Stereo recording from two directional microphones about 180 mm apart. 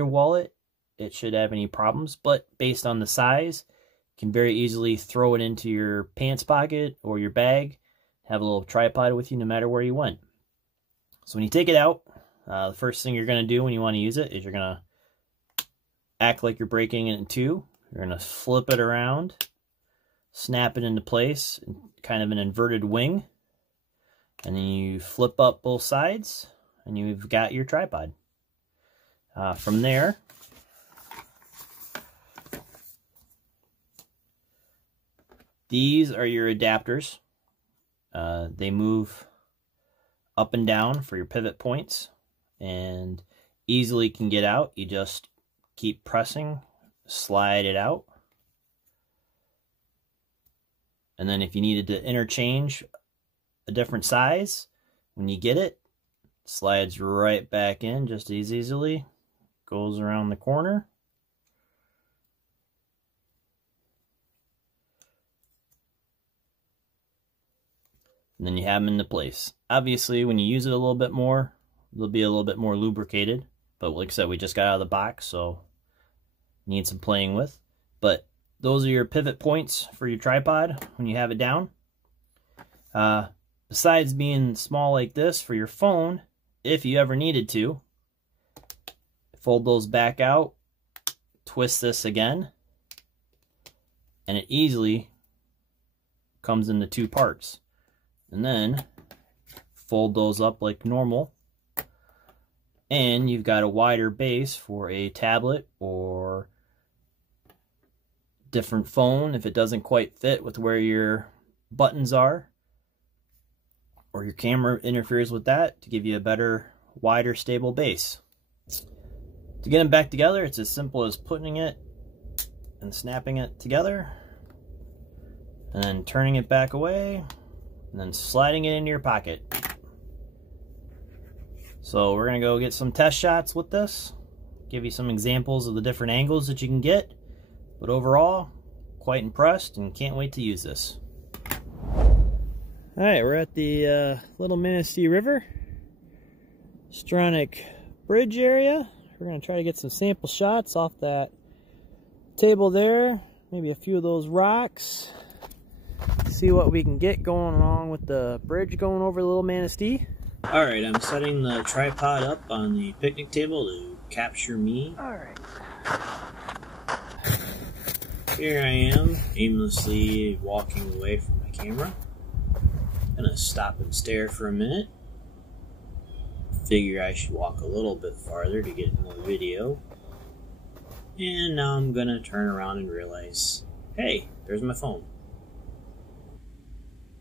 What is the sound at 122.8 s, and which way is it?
Speech, 35° right (ahead or behind).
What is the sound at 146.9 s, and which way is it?
Speech, 40° left (ahead or behind).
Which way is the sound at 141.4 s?
Centre (ahead or behind).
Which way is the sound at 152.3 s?
30° left (ahead or behind).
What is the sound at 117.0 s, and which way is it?
Speech, 40° right (ahead or behind).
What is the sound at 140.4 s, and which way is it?
Speech, 35° right (ahead or behind).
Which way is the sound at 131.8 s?
35° right (ahead or behind).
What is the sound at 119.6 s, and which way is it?
Speech, 35° right (ahead or behind).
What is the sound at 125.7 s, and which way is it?
Speech, 35° right (ahead or behind).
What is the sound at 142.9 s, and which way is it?
Speech, 45° left (ahead or behind).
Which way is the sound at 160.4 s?
Centre (ahead or behind).